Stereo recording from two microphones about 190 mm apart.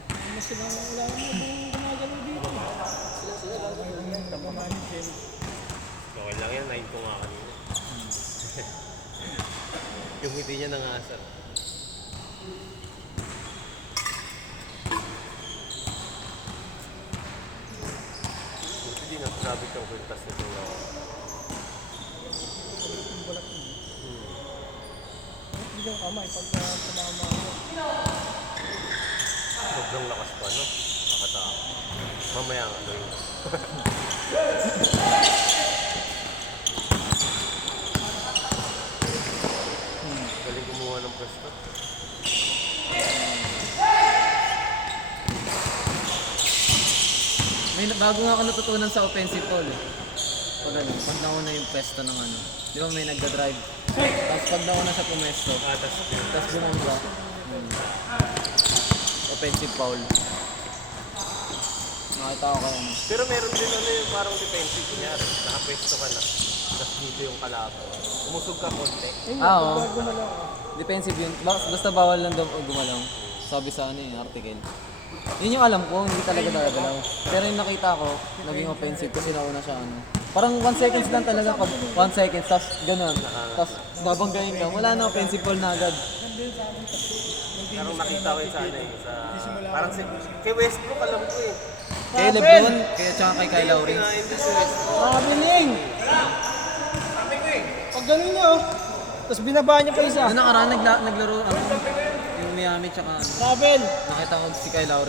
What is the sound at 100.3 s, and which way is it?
Speech, 65° right (ahead or behind).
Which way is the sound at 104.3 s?
70° right (ahead or behind).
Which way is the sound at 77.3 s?
25° left (ahead or behind).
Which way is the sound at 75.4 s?
30° left (ahead or behind).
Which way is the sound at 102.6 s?
65° right (ahead or behind).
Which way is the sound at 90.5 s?
15° right (ahead or behind).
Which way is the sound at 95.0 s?
20° right (ahead or behind).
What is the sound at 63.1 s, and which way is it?
Speech, 15° right (ahead or behind).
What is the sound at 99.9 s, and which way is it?
Speech, 20° left (ahead or behind).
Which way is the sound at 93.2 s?
65° right (ahead or behind).